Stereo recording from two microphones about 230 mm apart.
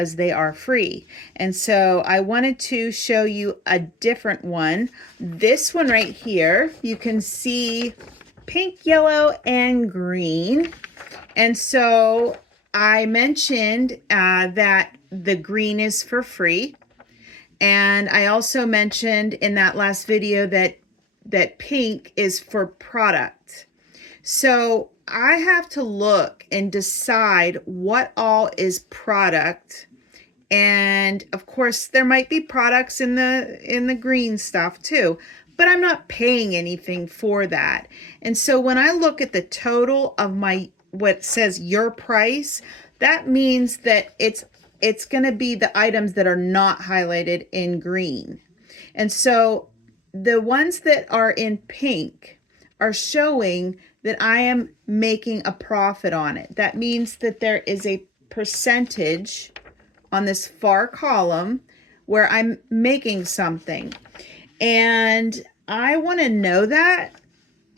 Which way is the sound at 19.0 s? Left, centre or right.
Centre.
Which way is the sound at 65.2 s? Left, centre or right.
Centre.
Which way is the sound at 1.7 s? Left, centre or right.
Centre.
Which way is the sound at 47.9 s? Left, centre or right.
Centre.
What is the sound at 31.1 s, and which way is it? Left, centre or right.
Speech, centre.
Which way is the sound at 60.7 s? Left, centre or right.
Centre.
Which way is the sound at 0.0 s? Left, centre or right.
Centre.